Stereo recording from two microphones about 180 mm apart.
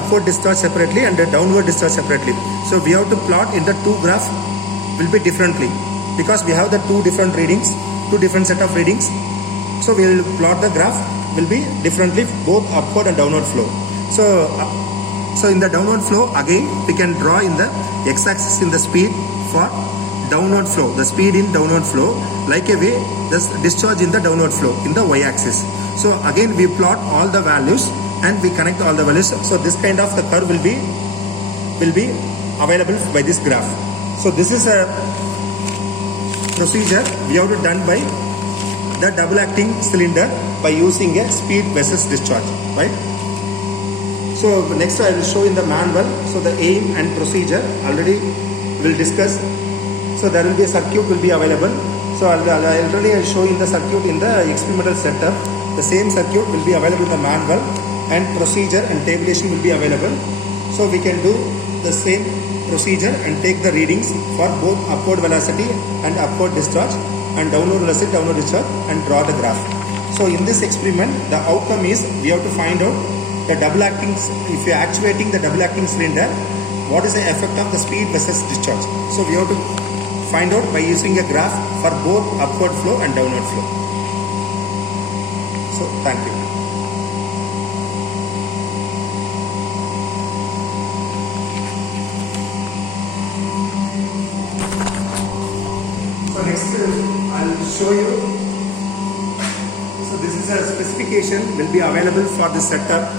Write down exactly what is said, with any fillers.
upward discharge separately and downward discharge separately. So we have to plot in the two graph will be differently because we have the two different readings, two different set of readings. So we will plot the graph will be differently both upward and downward flow. So uh, so in the downward flow again we can draw in the x-axis in the speed for downward flow, the speed in downward flow, like a way the discharge in the downward flow in the y-axis. So again we plot all the values and we connect all the values. So this kind of the curve will be will be available by this graph. So this is a procedure we have to done by the double acting cylinder by using a speed versus discharge, right? So next I will show in the manual. So the aim and procedure already will discuss. So there will be a circuit will be available. So I'll, I'll already show in the circuit in the experimental setup. The same circuit will be available in the manual, and procedure and tabulation will be available. So we can do the same procedure and take the readings for both upward velocity and upward discharge and downward velocity, downward discharge, and draw the graph. So in this experiment, the outcome is we have to find out the double acting, if you are actuating the double acting cylinder, what is the effect of the speed versus discharge. So we have to find out by using a graph for both upward flow and downward flow. So thank you. So next I will show you. So this is a specification will be available for this setup.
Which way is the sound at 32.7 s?
45° right (ahead or behind).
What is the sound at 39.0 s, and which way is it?
Speech, 50° right (ahead or behind).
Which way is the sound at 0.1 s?
75° right (ahead or behind).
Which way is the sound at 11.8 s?
50° right (ahead or behind).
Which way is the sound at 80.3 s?
55° right (ahead or behind).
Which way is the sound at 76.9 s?
50° right (ahead or behind).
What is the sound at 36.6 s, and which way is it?
Speech, 55° right (ahead or behind).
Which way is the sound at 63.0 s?
50° right (ahead or behind).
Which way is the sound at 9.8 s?
60° right (ahead or behind).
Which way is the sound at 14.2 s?
60° right (ahead or behind).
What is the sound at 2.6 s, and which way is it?
Speech, 65° right (ahead or behind).